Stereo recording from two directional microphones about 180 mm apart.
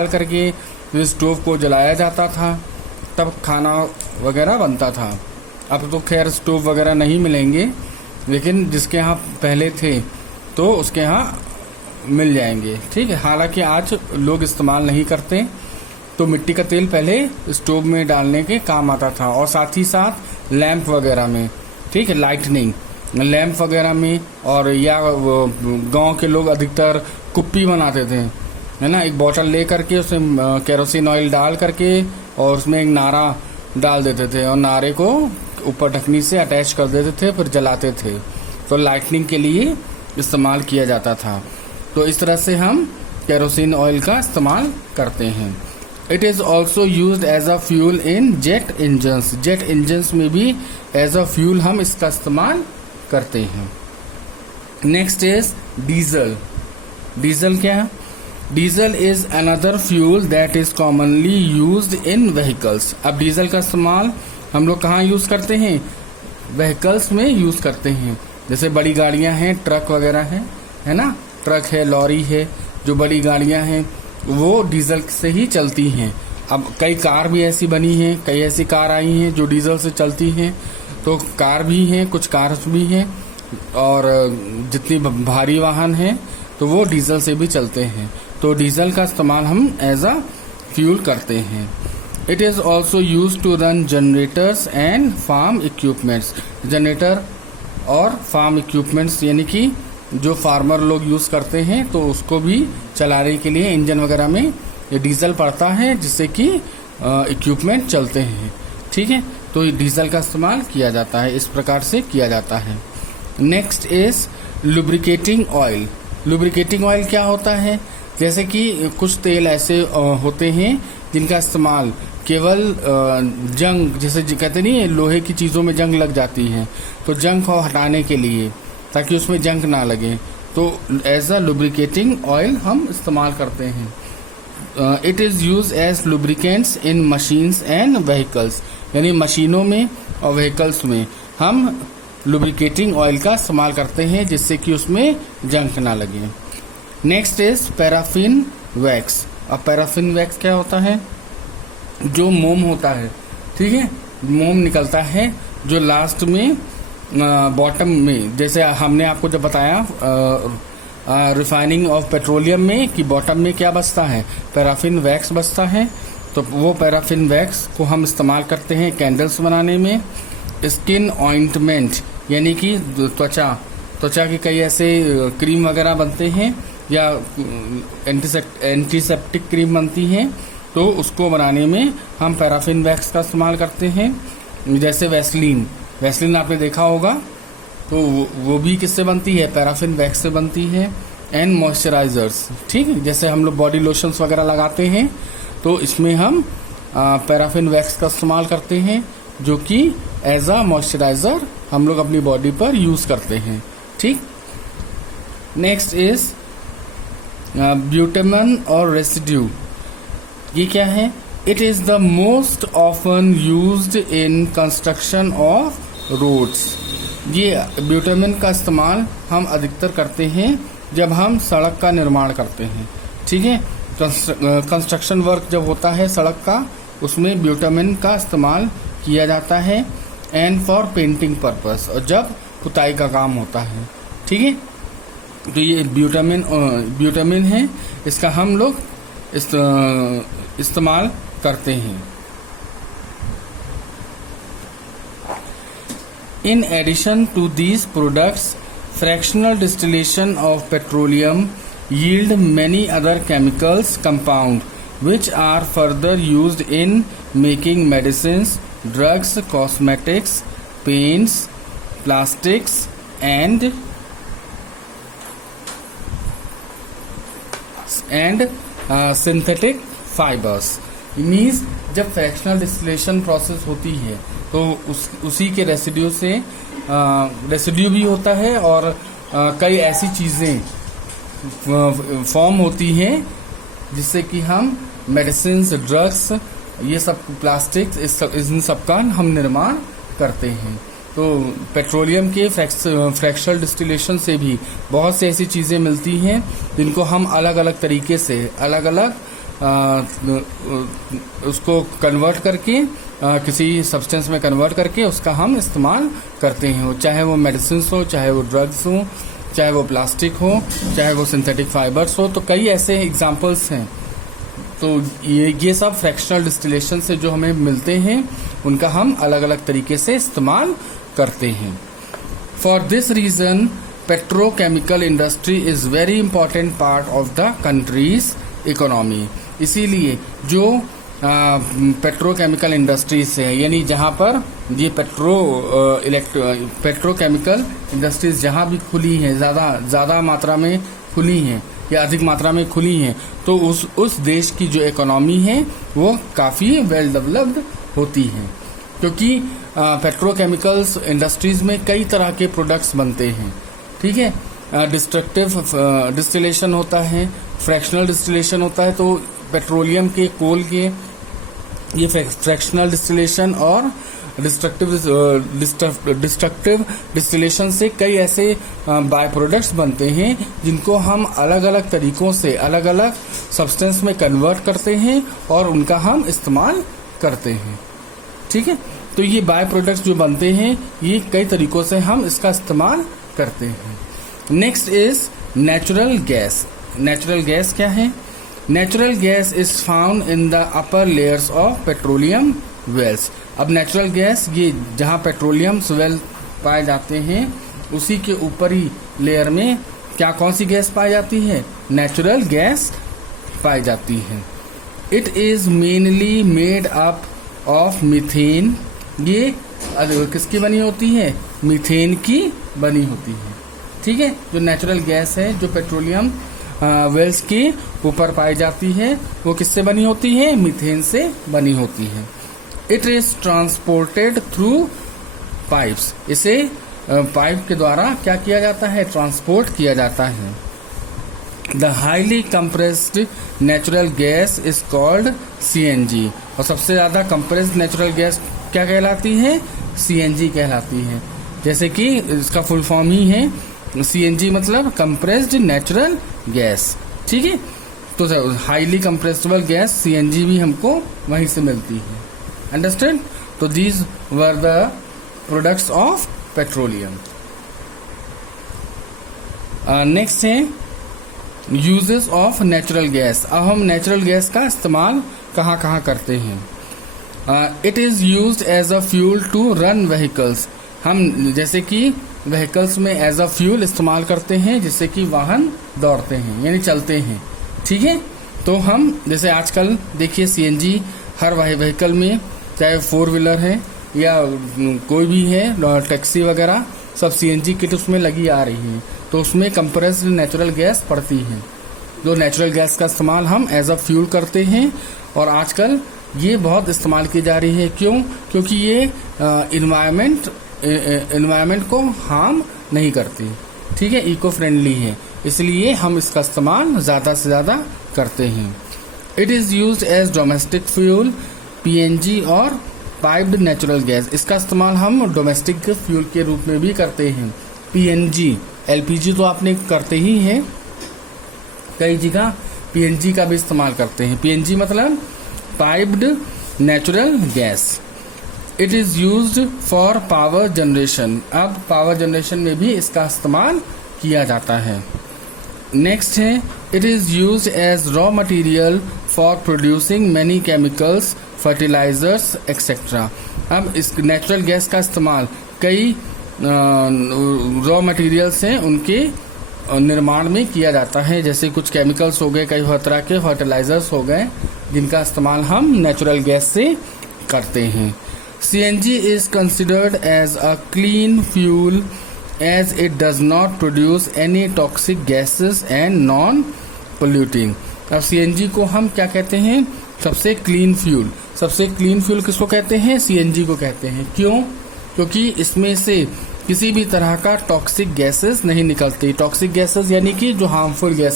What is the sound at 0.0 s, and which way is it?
Speech, 45° right (ahead or behind).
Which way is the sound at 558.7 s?
50° right (ahead or behind).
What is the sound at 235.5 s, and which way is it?
Speech, 45° right (ahead or behind).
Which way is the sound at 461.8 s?
50° right (ahead or behind).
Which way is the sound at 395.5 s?
45° right (ahead or behind).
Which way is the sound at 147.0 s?
45° right (ahead or behind).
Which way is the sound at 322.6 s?
50° right (ahead or behind).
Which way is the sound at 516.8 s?
50° right (ahead or behind).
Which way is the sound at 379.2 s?
45° right (ahead or behind).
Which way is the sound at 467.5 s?
50° right (ahead or behind).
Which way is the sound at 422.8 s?
55° right (ahead or behind).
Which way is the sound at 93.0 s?
50° right (ahead or behind).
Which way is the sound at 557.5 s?
55° right (ahead or behind).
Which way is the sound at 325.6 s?
45° right (ahead or behind).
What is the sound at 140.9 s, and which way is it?
Speech, 35° right (ahead or behind).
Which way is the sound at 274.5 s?
45° right (ahead or behind).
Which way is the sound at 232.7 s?
40° right (ahead or behind).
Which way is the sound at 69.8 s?
50° right (ahead or behind).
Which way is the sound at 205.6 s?
40° right (ahead or behind).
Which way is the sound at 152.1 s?
50° right (ahead or behind).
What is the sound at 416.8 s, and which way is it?
Speech, 45° right (ahead or behind).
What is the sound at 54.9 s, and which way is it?
Speech, 50° right (ahead or behind).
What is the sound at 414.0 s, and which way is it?
Speech, 55° right (ahead or behind).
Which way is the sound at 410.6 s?
55° right (ahead or behind).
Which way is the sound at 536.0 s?
50° right (ahead or behind).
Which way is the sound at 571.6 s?
35° right (ahead or behind).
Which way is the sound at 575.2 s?
50° right (ahead or behind).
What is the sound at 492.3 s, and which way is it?
A man's voice, 50° right (ahead or behind).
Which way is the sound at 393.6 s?
50° right (ahead or behind).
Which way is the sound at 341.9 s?
45° right (ahead or behind).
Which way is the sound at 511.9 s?
50° right (ahead or behind).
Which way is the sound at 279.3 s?
40° right (ahead or behind).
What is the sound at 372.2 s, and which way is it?
Speech, 45° right (ahead or behind).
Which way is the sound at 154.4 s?
50° right (ahead or behind).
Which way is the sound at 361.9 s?
40° right (ahead or behind).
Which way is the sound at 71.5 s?
50° right (ahead or behind).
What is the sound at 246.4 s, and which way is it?
Speech, 40° right (ahead or behind).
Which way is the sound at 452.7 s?
50° right (ahead or behind).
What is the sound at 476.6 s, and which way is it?
Speech, 55° right (ahead or behind).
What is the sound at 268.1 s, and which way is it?
Speech, 45° right (ahead or behind).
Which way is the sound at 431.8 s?
45° right (ahead or behind).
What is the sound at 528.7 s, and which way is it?
Speech, 50° right (ahead or behind).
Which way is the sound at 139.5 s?
45° right (ahead or behind).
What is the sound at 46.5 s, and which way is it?
Speech, 50° right (ahead or behind).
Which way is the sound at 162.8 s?
45° right (ahead or behind).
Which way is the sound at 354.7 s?
35° right (ahead or behind).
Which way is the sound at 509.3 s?
55° right (ahead or behind).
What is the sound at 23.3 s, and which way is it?
Speech, 45° right (ahead or behind).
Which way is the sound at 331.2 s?
45° right (ahead or behind).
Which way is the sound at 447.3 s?
55° right (ahead or behind).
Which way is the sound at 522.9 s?
45° right (ahead or behind).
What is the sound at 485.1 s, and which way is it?
Speech, 45° right (ahead or behind).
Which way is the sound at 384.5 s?
45° right (ahead or behind).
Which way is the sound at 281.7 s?
40° right (ahead or behind).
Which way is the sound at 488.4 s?
55° right (ahead or behind).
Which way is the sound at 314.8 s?
50° right (ahead or behind).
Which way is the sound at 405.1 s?
55° right (ahead or behind).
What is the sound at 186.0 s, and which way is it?
Speech, 40° right (ahead or behind).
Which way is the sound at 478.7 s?
50° right (ahead or behind).